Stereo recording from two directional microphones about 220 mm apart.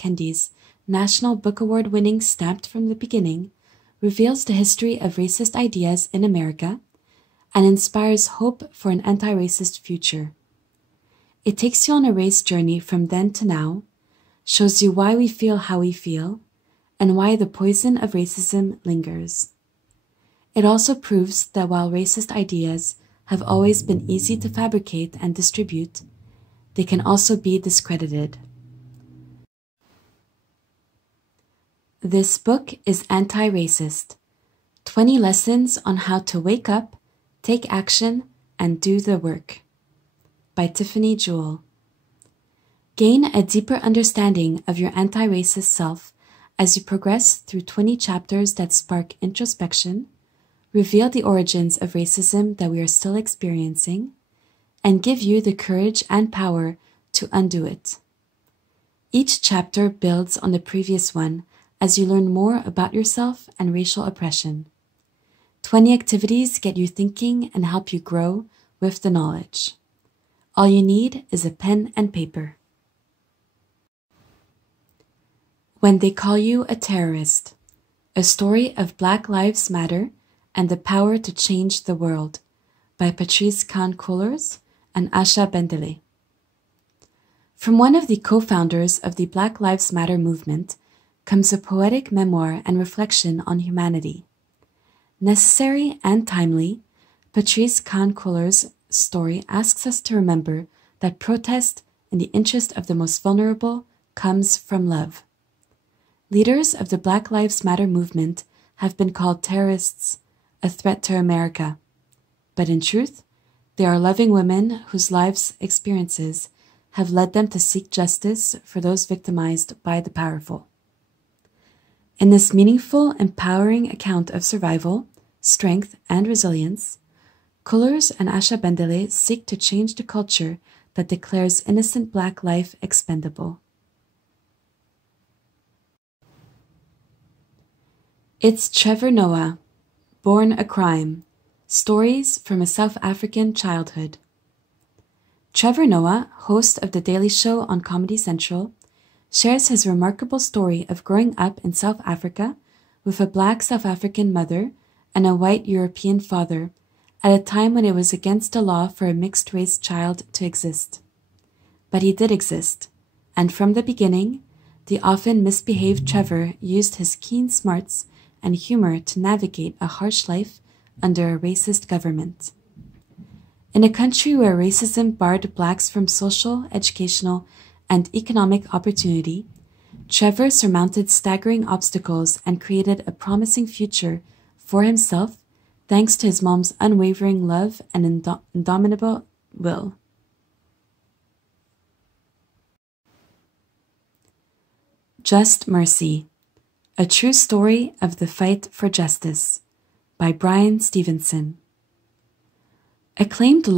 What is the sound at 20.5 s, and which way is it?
A woman's voice, 15° right (ahead or behind).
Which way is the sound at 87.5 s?
15° right (ahead or behind).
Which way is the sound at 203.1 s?
10° right (ahead or behind).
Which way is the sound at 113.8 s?
20° right (ahead or behind).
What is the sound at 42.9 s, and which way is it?
A woman's voice, 15° right (ahead or behind).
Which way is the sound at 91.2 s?
15° right (ahead or behind).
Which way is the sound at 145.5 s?
15° right (ahead or behind).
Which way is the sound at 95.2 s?
10° right (ahead or behind).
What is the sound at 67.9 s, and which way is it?
Speech, 20° right (ahead or behind).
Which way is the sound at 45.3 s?
15° right (ahead or behind).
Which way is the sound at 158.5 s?
15° right (ahead or behind).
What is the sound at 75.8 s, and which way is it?
Speech, 15° right (ahead or behind).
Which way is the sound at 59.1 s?
20° right (ahead or behind).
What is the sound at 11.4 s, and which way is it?
A woman's voice, 20° right (ahead or behind).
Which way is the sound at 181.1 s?
10° right (ahead or behind).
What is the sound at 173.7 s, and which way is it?
Speech, 15° right (ahead or behind).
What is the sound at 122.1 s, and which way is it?
Speech, 15° right (ahead or behind).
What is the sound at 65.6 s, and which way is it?
Speech, 15° right (ahead or behind).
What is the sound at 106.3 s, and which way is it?
Speech, 15° right (ahead or behind).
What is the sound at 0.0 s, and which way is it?
A woman's voice, 20° right (ahead or behind).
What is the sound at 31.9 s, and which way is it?
A woman's voice, 15° right (ahead or behind).